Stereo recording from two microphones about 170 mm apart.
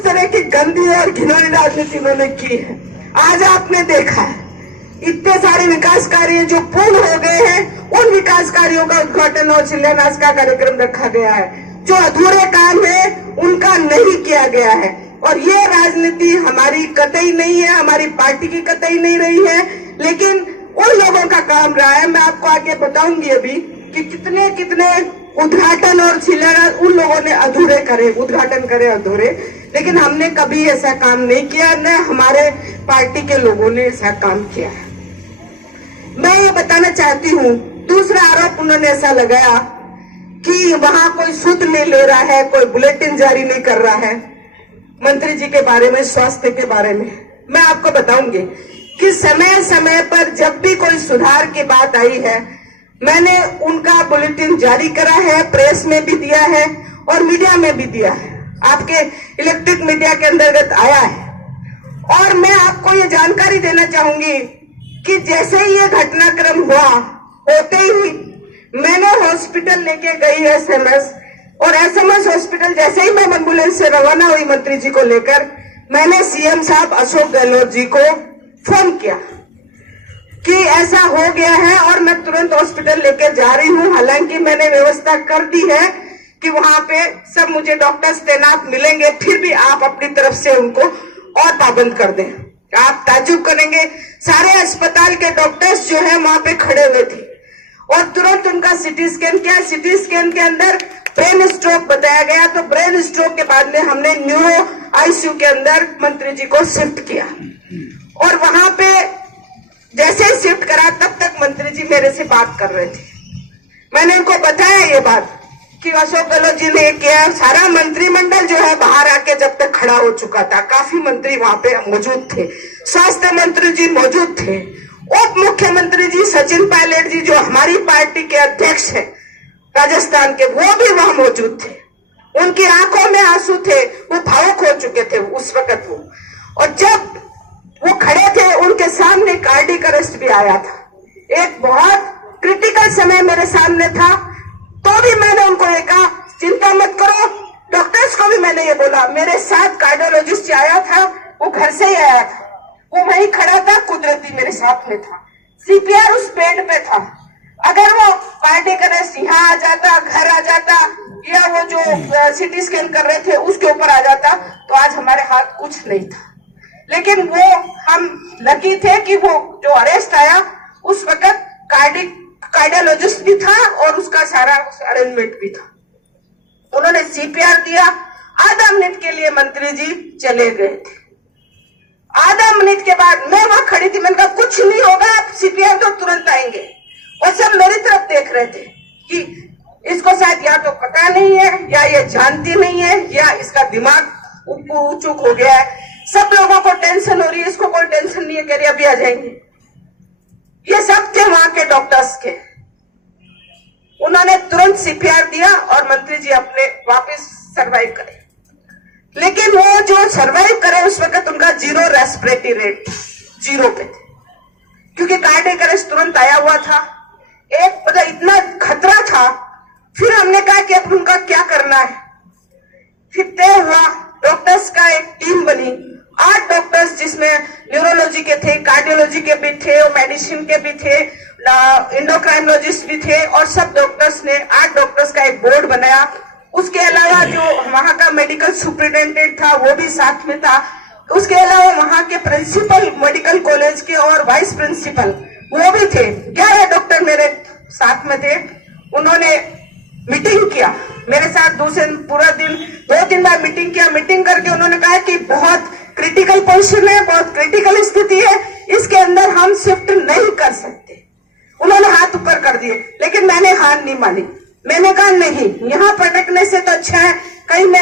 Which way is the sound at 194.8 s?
50° right (ahead or behind).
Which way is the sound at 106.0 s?
55° right (ahead or behind).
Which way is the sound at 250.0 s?
55° right (ahead or behind).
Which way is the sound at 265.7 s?
50° right (ahead or behind).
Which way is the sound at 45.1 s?
50° right (ahead or behind).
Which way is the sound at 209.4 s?
50° right (ahead or behind).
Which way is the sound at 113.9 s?
50° right (ahead or behind).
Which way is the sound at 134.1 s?
50° right (ahead or behind).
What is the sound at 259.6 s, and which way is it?
Music, 50° right (ahead or behind).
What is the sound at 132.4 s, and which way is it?
Music, 50° right (ahead or behind).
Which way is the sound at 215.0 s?
55° right (ahead or behind).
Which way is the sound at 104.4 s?
65° right (ahead or behind).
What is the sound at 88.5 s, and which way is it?
Speech, 55° right (ahead or behind).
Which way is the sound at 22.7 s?
55° right (ahead or behind).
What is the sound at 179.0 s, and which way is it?
Speech, 50° right (ahead or behind).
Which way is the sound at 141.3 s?
55° right (ahead or behind).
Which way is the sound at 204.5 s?
55° right (ahead or behind).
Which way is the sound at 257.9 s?
50° right (ahead or behind).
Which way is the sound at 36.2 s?
60° right (ahead or behind).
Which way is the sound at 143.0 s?
60° right (ahead or behind).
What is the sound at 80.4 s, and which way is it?
Speech, 55° right (ahead or behind).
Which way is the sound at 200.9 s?
55° right (ahead or behind).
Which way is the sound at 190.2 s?
55° right (ahead or behind).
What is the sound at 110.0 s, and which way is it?
Speech, 55° right (ahead or behind).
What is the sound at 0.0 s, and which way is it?
A man's voice, 50° right (ahead or behind).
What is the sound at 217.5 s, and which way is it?
Speech, 50° right (ahead or behind).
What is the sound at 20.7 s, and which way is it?
Speech, 55° right (ahead or behind).